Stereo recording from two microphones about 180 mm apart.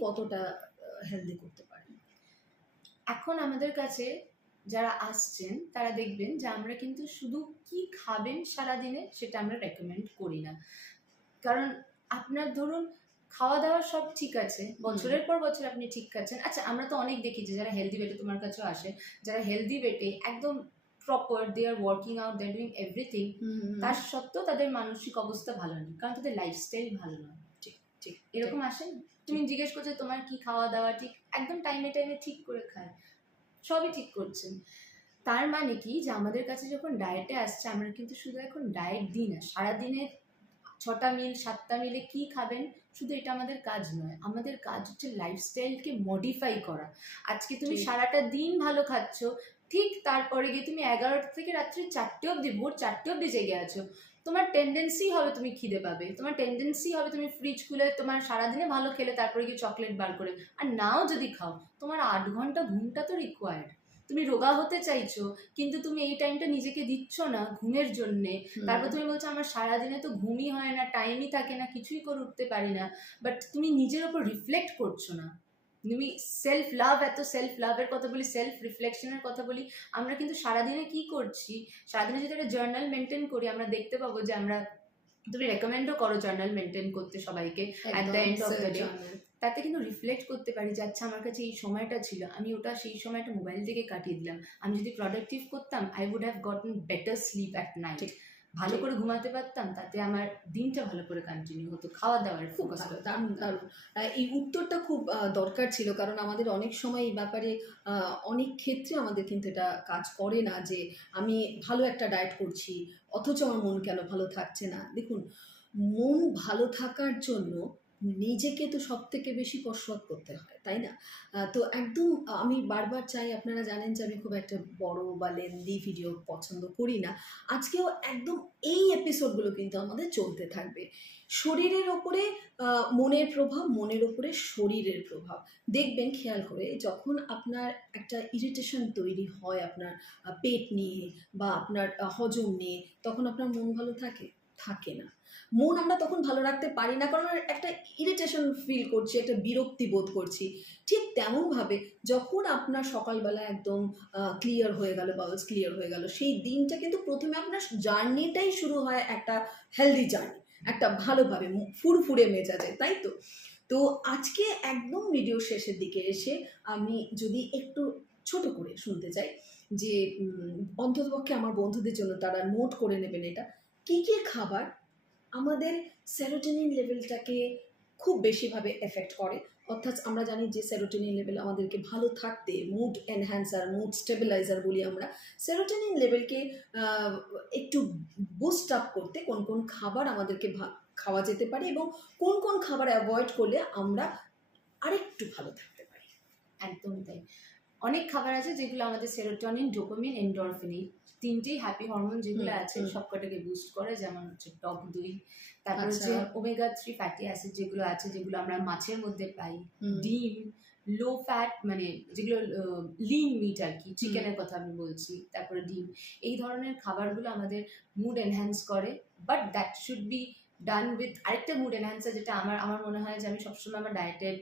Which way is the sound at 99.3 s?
10° right (ahead or behind).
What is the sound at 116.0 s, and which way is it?
A woman's voice, 20° left (ahead or behind).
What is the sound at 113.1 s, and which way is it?
A woman's voice, 20° left (ahead or behind).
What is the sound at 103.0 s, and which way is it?
Speech, 20° left (ahead or behind).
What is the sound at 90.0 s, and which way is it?
Speech, 10° right (ahead or behind).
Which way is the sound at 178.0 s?
20° left (ahead or behind).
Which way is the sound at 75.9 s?
15° right (ahead or behind).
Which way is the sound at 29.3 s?
15° right (ahead or behind).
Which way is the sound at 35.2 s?
10° right (ahead or behind).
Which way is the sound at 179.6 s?
20° left (ahead or behind).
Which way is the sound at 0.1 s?
20° left (ahead or behind).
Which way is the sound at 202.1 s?
15° right (ahead or behind).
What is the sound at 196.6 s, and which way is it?
A woman's voice, 20° right (ahead or behind).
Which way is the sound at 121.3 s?
20° left (ahead or behind).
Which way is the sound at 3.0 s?
15° right (ahead or behind).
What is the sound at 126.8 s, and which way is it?
A woman's voice, 15° left (ahead or behind).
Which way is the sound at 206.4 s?
15° right (ahead or behind).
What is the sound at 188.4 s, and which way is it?
A woman's voice, 20° left (ahead or behind).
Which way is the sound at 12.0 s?
10° right (ahead or behind).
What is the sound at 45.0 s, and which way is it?
A woman's voice, 10° right (ahead or behind).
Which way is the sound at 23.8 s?
15° right (ahead or behind).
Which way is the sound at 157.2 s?
15° left (ahead or behind).